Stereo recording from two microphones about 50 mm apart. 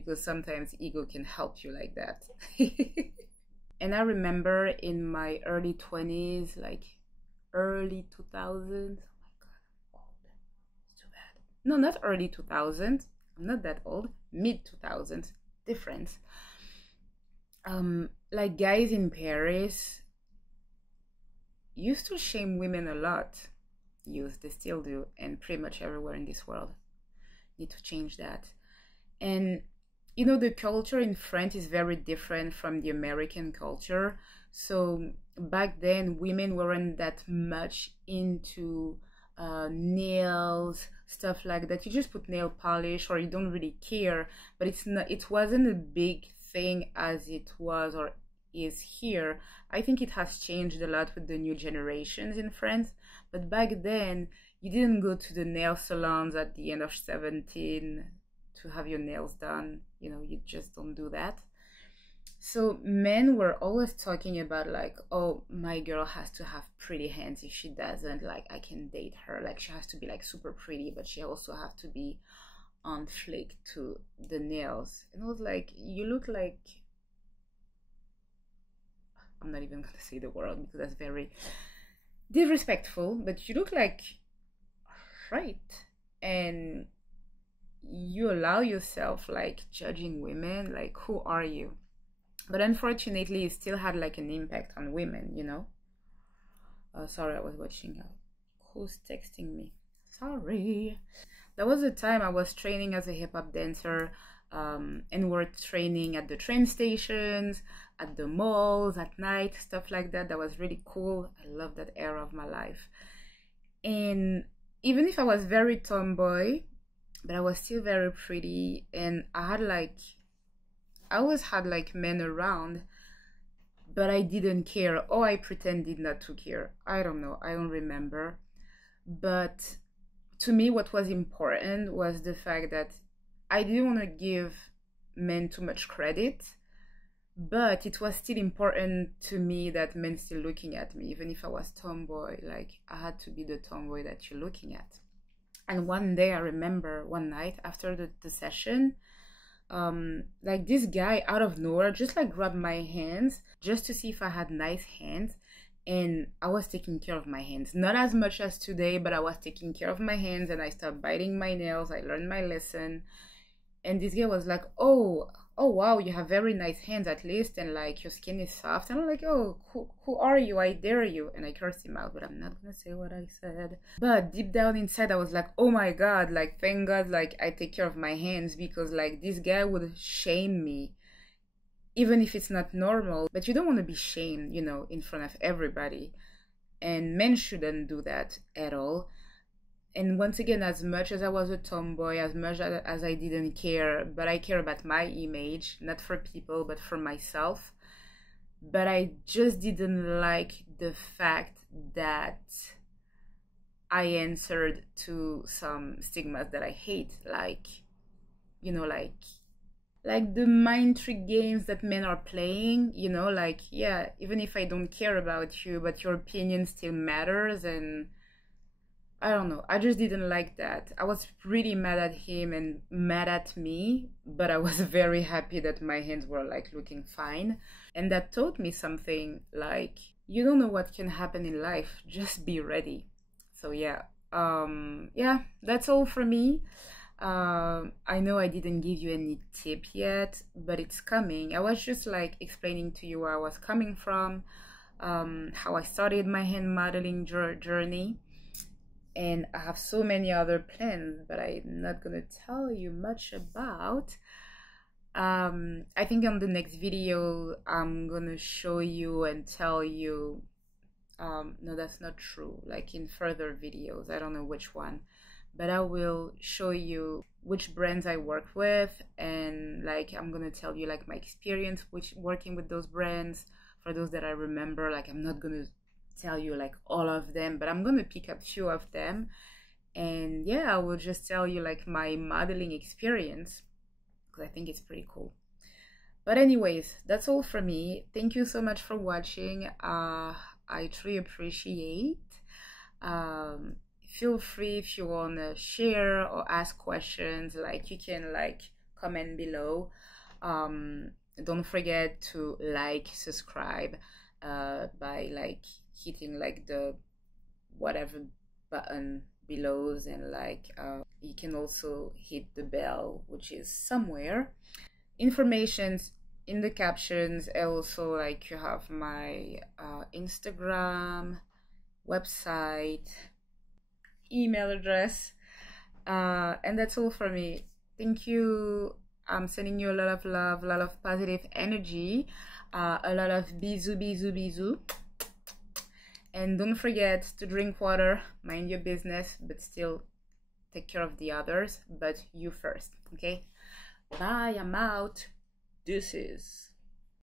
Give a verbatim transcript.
because sometimes ego can help you like that. And I remember in my early twenties, like early two thousands, oh my god, I'm old, it's too bad. No, not early two thousands, I'm not that old, mid two thousands, difference. Um, like guys in Paris used to shame women a lot. Used, they still do, and pretty much everywhere in this world. Need to change that. And you know, the culture in France is very different from the American culture. So back then, women weren't that much into uh, nails, stuff like that. You just put nail polish, or you don't really care. But it's not. It wasn't a big thing as it was or is here. I think it has changed a lot with the new generations in France. But back then, you didn't go to the nail salons at the end of seventeen to have your nails done. You know, you just don't do that. So men were always talking about like, oh, my girl has to have pretty hands. If she doesn't, like, I can date her. Like, she has to be like super pretty, but she also has to be on flick to the nails. And I was like, you look like, I'm not even gonna say the word because that's very disrespectful, but you look like right, and you allow yourself like judging women, like, who are you? But unfortunately, it still had like an impact on women, you know. Oh, sorry, I was watching uh, who's texting me, sorry. There was a time I was training as a hip-hop dancer, um, and we're training at the train stations, at the malls, at night, stuff like that. That was really cool. I love that era of my life. And even if I was very tomboy, but I was still very pretty, and I had like, I always had like men around, but I didn't care, or I pretended not to care. I don't know, I don't remember. But to me, what was important was the fact that I didn't want to give men too much credit, but it was still important to me that men still looking at me, even if I was tomboy. Like, I had to be the tomboy that you're looking at. And one day, I remember one night after the, the session, um, like this guy out of nowhere just like grabbed my hands just to see if I had nice hands. And I was taking care of my hands, not as much as today, but I was taking care of my hands, and I started biting my nails. I learned my lesson. And this guy was like, oh, oh wow, you have very nice hands at least, and like your skin is soft. And I'm like, oh, who, who are you? I dare you. And I cursed him out, but I'm not gonna say what I said. But deep down inside, I was like, oh my god, like, thank God, like, I take care of my hands, because like this guy would shame me even if it's not normal, but you don't want to be shamed, you know, in front of everybody. And men shouldn't do that at all. And once again, as much as I was a tomboy, as much as I didn't care, but I care about my image, not for people, but for myself. But I just didn't like the fact that I answered to some stigmas that I hate, like, you know, like, like the mind trick games that men are playing, you know, like, yeah, even if I don't care about you, but your opinion still matters. And I don't know, I just didn't like that. I was really mad at him and mad at me, but I was very happy that my hands were like looking fine. And that taught me something, like, you don't know what can happen in life, just be ready. So yeah, um, yeah, that's all for me. Um, I know I didn't give you any tip yet, but it's coming. I was just like explaining to you where I was coming from, um, how I started my hand modeling journey, and I have so many other plans, but I'm not gonna tell you much about. Um, I think on the next video, I'm gonna show you and tell you, um, no, that's not true, like in further videos, I don't know which one. But I will show you which brands I work with, and like I'm gonna tell you like my experience which working with those brands, for those that I remember. Like I'm not gonna tell you like all of them, but I'm gonna pick up a few of them. And yeah, I will just tell you like my modeling experience, because I think it's pretty cool. But anyways, that's all for me. Thank you so much for watching. uh I truly appreciate. um Feel free if you want to share or ask questions, like you can like comment below. Um, don't forget to like, subscribe uh, by like hitting like the whatever button below, and like uh, you can also hit the bell, which is somewhere. Information's in the captions. Also, like you have my uh, Instagram, website, email address, uh, and that's all for me. Thank you. I'm sending you a lot of love, a lot of positive energy, uh, a lot of bisous, bisous, bisous. And don't forget to drink water, mind your business, but still take care of the others, but you first, okay? Bye, I'm out. Deuces.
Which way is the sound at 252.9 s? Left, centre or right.
Right.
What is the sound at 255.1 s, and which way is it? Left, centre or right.
Speech, right.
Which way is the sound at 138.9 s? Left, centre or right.
Right.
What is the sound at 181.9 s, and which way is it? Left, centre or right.
A woman's voice, right.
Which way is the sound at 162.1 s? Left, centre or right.
Right.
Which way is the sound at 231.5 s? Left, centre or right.
Right.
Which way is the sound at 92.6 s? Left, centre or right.
Right.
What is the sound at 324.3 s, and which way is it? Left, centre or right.
Speech, right.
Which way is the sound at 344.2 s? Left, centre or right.
Right.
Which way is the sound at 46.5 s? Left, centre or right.
Right.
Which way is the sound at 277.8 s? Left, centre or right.
Right.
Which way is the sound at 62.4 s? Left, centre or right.
Right.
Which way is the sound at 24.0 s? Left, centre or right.
Right.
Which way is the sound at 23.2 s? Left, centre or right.
Right.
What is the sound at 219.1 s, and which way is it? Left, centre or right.
Speech, right.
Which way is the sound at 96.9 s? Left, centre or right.
Right.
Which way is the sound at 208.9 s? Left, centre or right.
Right.